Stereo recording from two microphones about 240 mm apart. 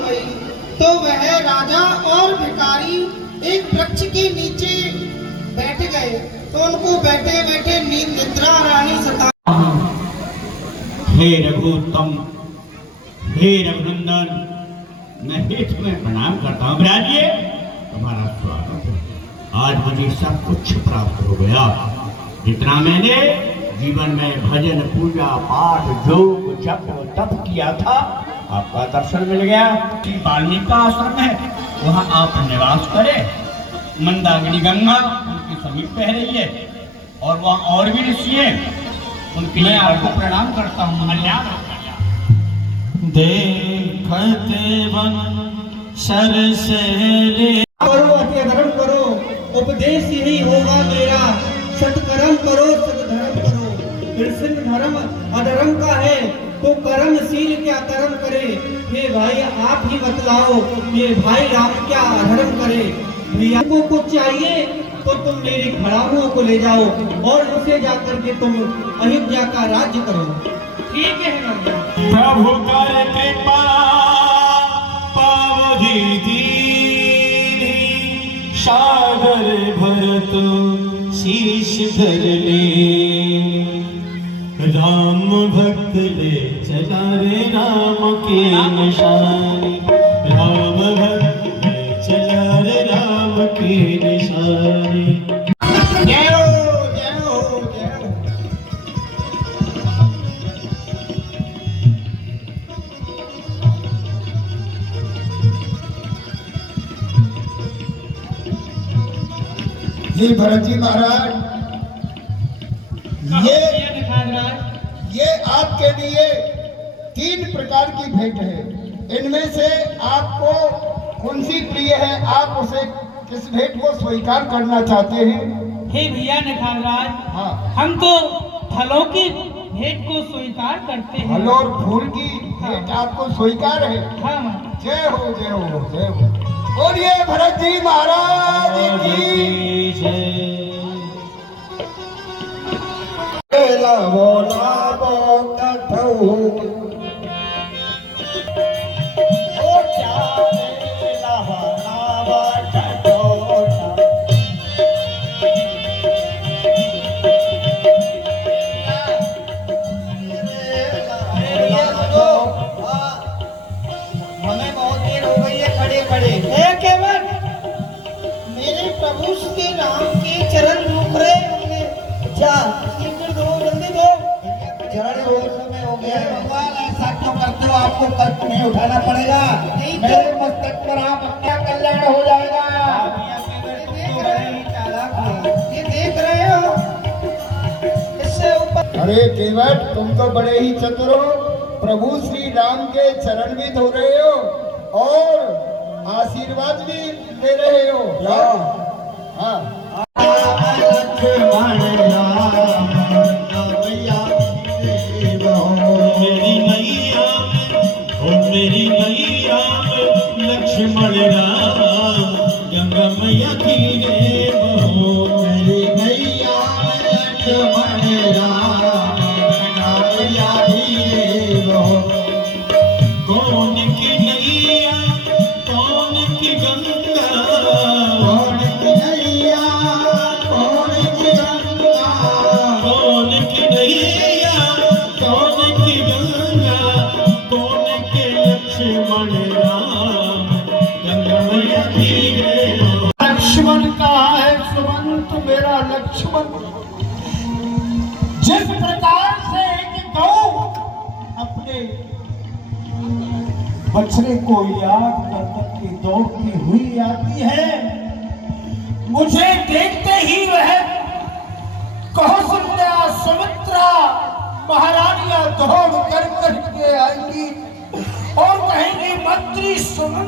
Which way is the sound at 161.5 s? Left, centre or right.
Right.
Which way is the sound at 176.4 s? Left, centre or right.
Right.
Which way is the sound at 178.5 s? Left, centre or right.
Right.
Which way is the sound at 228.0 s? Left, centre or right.
Right.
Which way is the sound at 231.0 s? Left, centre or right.
Right.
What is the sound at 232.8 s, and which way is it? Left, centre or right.
Music, right.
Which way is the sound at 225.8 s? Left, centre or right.
Right.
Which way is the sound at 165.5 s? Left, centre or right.
Right.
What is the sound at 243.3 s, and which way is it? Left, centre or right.
Music, right.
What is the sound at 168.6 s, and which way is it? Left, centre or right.
Music, right.